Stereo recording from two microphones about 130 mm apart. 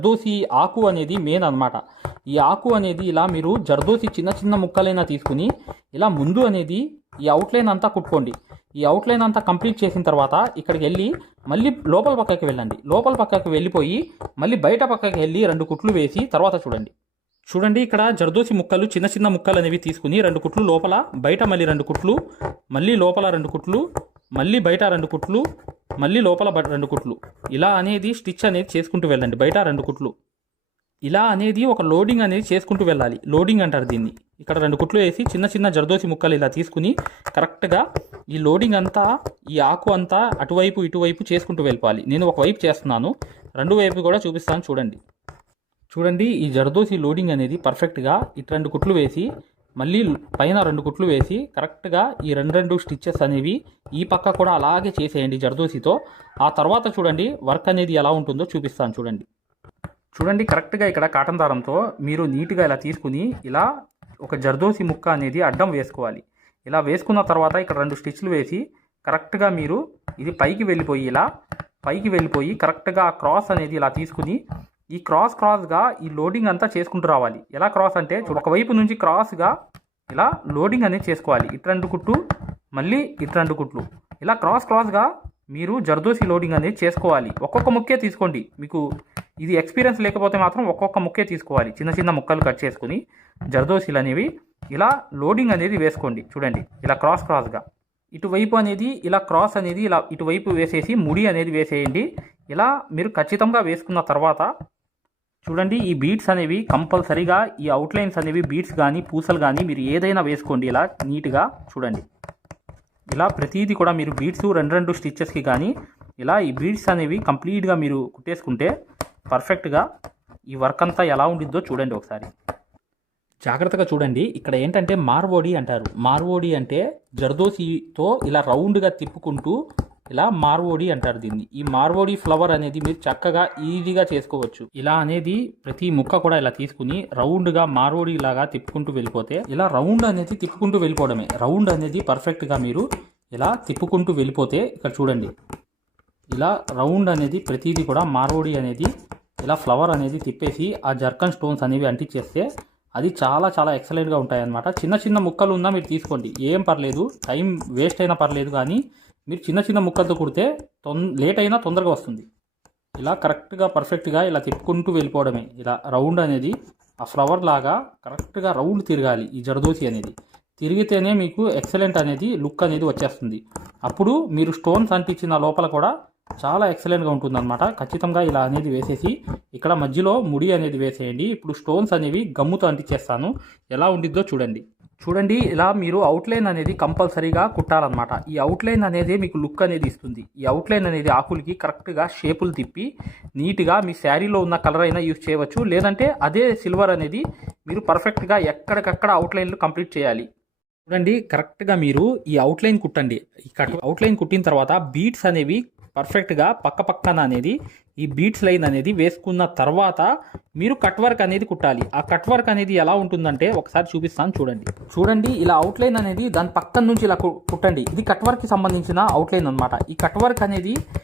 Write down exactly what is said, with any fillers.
జర్దోసి ఆకు అనేది మెయిన్ అనమాట. ఈ ఆకు అనేది ఇలా మీరు జర్దోసి చిన్న చిన్న ముక్కలైనా తీసుకుని ఇలా ముందు అనేది ఈ అవుట్లైన్ అంతా కుట్టుకోండి. ఈ అవుట్లైన్ అంతా కంప్లీట్ చేసిన తర్వాత ఇక్కడికి వెళ్ళి మళ్ళీ లోపల పక్కకి వెళ్ళండి. లోపల పక్కకి వెళ్ళిపోయి మళ్ళీ బయట పక్కకి వెళ్ళి రెండు కుట్లు వేసి తర్వాత చూడండి. చూడండి ఇక్కడ జర్దోసి ముక్కలు చిన్న చిన్న ముక్కలు అనేవి తీసుకుని రెండు కుట్లు లోపల, బయట మళ్ళీ రెండు కుట్లు, మళ్ళీ లోపల రెండు కుట్లు, మళ్ళీ బయట రెండు కుట్లు, మళ్ళీ లోపల రెండు కుట్లు, ఇలా అనేది స్టిచ్ అనేది చేసుకుంటూ వెళ్ళండి. బయట రెండు కుట్లు ఇలా అనేది ఒక లోడింగ్ అనేది చేసుకుంటూ వెళ్ళాలి. లోడింగ్ అంటారు దీన్ని. ఇక్కడ రెండు కుట్లు వేసి చిన్న చిన్న జర్దోసి ముక్కలు ఇలా తీసుకుని కరెక్ట్గా ఈ లోడింగ్ అంతా ఈ ఆకు అంతా అటువైపు ఇటువైపు చేసుకుంటూ వెళ్ళిపోవాలి. నేను ఒకవైపు చేస్తున్నాను, రెండు వైపు కూడా చూపిస్తాను చూడండి. చూడండి ఈ జర్దోసి లోడింగ్ అనేది పర్ఫెక్ట్గా ఇటు రెండు కుట్లు వేసి మళ్ళీ పైన రెండు కుట్లు వేసి కరెక్ట్గా ఈ రెండు రెండు స్టిచ్చెస్ అనేవి ఈ పక్క కూడా అలాగే చేసేయండి జర్దోసితో. ఆ తర్వాత చూడండి వర్క్ అనేది ఎలా ఉంటుందో చూపిస్తాను చూడండి. చూడండి కరెక్ట్గా ఇక్కడ కాటన్ దారంతో మీరు నీట్గా ఇలా తీసుకుని ఇలా ఒక జర్దోసి ముక్క అనేది అడ్డం వేసుకోవాలి. ఇలా వేసుకున్న తర్వాత ఇక్కడ రెండు స్టిచ్లు వేసి కరెక్ట్గా మీరు ఇది పైకి వెళ్ళిపోయి ఇలా పైకి వెళ్ళిపోయి కరెక్ట్గా క్రాస్ అనేది ఇలా తీసుకుని ఈ క్రాస్ క్రాస్గా ఈ లోడింగ్ అంతా చేసుకుంటూ రావాలి. ఎలా క్రాస్ అంటే ఒకవైపు నుంచి క్రాస్గా ఇలా లోడింగ్ అనేది చేసుకోవాలి. ఇటు రెండు కుట్లు మళ్ళీ ఇటు రెండు కుట్లు ఇలా క్రాస్ క్రాస్గా మీరు జర్దోసి లోడింగ్ అనేది చేసుకోవాలి. ఒక్కొక్క ముక్కే తీసుకోండి. మీకు ఇది ఎక్స్పీరియన్స్ లేకపోతే మాత్రం ఒక్కొక్క ముక్కే తీసుకోవాలి. చిన్న చిన్న ముక్కలు కట్ చేసుకుని జర్దోసీలు అనేవి ఇలా లోడింగ్ అనేది వేసుకోండి. చూడండి ఇలా క్రాస్ క్రాస్గా ఇటువైపు అనేది ఇలా క్రాస్ అనేది ఇలా ఇటువైపు వేసేసి ముడి అనేది వేసేయండి. ఇలా మీరు ఖచ్చితంగా వేసుకున్న తర్వాత చూడండి ఈ బీడ్స్ అనేవి కంపల్సరీగా ఈ అవుట్లైన్స్ అనేవి బీడ్స్ కానీ పూసలు కానీ మీరు ఏదైనా వేసుకోండి. ఇలా నీట్గా చూడండి ఇలా ప్రతిదీ కూడా మీరు బీడ్స్ రెండు రెండు స్టిచ్చెస్కి కానీ ఇలా ఈ బీడ్స్ అనేవి కంప్లీట్గా మీరు కుట్టేసుకుంటే పర్ఫెక్ట్గా ఈ వర్క్ అంతా ఎలా ఉండిద్దో చూడండి ఒకసారి జాగ్రత్తగా చూడండి. ఇక్కడ ఏంటంటే మార్వోడి అంటారు. మార్వోడి అంటే జర్దోసితో ఇలా రౌండ్గా తిప్పుకుంటూ ఇలా మార్వోడి అంటారు దీన్ని. ఈ మార్వోడి ఫ్లవర్ అనేది మీరు చక్కగా ఈజీగా చేసుకోవచ్చు. ఇలా అనేది ప్రతి ముక్క కూడా ఇలా తీసుకుని రౌండ్గా మార్వోడి లాగా తిప్పుకుంటూ వెళ్ళిపోతే ఇలా రౌండ్ అనేది తిప్పుకుంటూ వెళ్ళిపోవడమే. రౌండ్ అనేది పర్ఫెక్ట్గా మీరు ఇలా తిప్పుకుంటూ వెళ్ళిపోతే ఇక్కడ చూడండి ఇలా రౌండ్ అనేది ప్రతిదీ కూడా మార్వోడి అనేది ఇలా ఫ్లవర్ అనేది తిప్పేసి ఆ జర్కన్ స్టోన్స్ అనేవి అంటించేస్తే అది చాలా చాలా ఎక్సలెంట్గా ఉంటాయి అన్నమాట. చిన్న చిన్న ముక్కలు ఉన్నా మీరు తీసుకోండి, ఏం పర్లేదు, టైం వేస్ట్ అయినా పర్లేదు, కానీ మీరు చిన్న చిన్న ముక్కలతో కుడితే తొం లేట్ అయినా తొందరగా వస్తుంది. ఇలా కరెక్ట్గా పర్ఫెక్ట్గా ఇలా తిప్పుకుంటూ వెళ్ళిపోవడమే. ఇలా రౌండ్ అనేది ఆ ఫ్లవర్ లాగా కరెక్ట్గా రౌండ్ తిరగాలి ఈ జర్దోసి అనేది. తిరిగితేనే మీకు ఎక్సలెంట్ అనేది లుక్ అనేది వచ్చేస్తుంది. అప్పుడు మీరు స్టోన్స్ అంటించిన లోపల కూడా చాలా ఎక్సలెంట్గా ఉంటుందన్నమాట. ఖచ్చితంగా ఇలా అనేది వేసేసి ఇక్కడ మధ్యలో ముడి అనేది వేసేయండి. ఇప్పుడు స్టోన్స్ అనేవి గమ్ముతో అంటించేస్తాను, ఎలా ఉండిద్దో చూడండి. చూడండి ఇలా మీరు అవుట్లైన్ అనేది కంపల్సరీగా కుట్టాలన్నమాట. ఈ అవుట్లైన్ అనేది మీకు లుక్ అనేది ఇస్తుంది. ఈ అవుట్లైన్ అనేది ఆకులకి కరెక్ట్గా షేపులు తిప్పి నీట్గా మీ శారీలో ఉన్న కలర్ అయినా యూజ్ చేయవచ్చు, లేదంటే అదే సిల్వర్ అనేది మీరు పర్ఫెక్ట్గా ఎక్కడికక్కడ అవుట్లైన్లు కంప్లీట్ చేయాలి. చూడండి కరెక్ట్గా మీరు ఈ అవుట్లైన్ కుట్టండి. ఇక్కడ అవుట్లైన్ కుట్టిన తర్వాత బీడ్స్ అనేవి పర్ఫెక్ట్గా పక్క పక్కన అనేది ఈ బీడ్స్ లైన్ అనేది వేసుకున్న తర్వాత మీరు కట్ వర్క్ అనేది కుట్టాలి. ఆ కట్ వర్క్ అనేది ఎలా ఉంటుందంటే ఒకసారి చూపిస్తాను చూడండి. చూడండి ఇలా అవుట్లైన్ అనేది దాని పక్కన నుంచి ఇలా కుట్టండి. ఇది కట్ వర్క్కి సంబంధించిన అవుట్లైన్ అనమాట. ఈ కట్ వర్క్ అనేది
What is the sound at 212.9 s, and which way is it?
Speech, 55° right (ahead or behind).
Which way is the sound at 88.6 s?
10° right (ahead or behind).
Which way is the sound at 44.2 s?
55° right (ahead or behind).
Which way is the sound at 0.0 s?
40° right (ahead or behind).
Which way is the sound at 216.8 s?
15° right (ahead or behind).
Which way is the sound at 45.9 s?
55° right (ahead or behind).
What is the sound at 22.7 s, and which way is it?
Speech, 60° right (ahead or behind).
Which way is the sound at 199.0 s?
20° right (ahead or behind).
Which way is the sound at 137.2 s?
40° right (ahead or behind).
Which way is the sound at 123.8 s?
55° right (ahead or behind).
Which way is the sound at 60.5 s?
25° right (ahead or behind).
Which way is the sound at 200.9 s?
90° right.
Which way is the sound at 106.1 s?
15° right (ahead or behind).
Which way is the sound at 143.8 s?
35° right (ahead or behind).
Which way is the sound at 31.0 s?
65° right (ahead or behind).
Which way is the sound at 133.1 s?
55° right (ahead or behind).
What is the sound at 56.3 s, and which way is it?
Speech, 50° right (ahead or behind).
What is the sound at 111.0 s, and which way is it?
Speech, 20° right (ahead or behind).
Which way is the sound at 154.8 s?
35° right (ahead or behind).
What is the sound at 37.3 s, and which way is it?
Speech, 70° right (ahead or behind).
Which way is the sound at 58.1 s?
35° right (ahead or behind).